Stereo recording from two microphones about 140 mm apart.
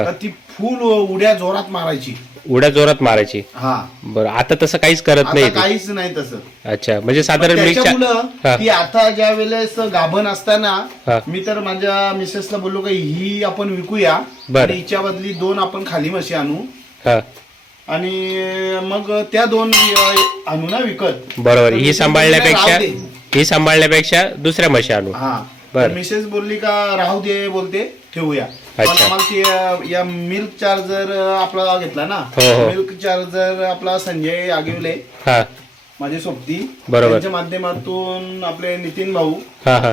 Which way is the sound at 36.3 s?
20° left (ahead or behind).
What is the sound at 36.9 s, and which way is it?
Speech, centre (ahead or behind).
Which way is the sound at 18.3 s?
5° right (ahead or behind).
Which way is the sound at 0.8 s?
Centre (ahead or behind).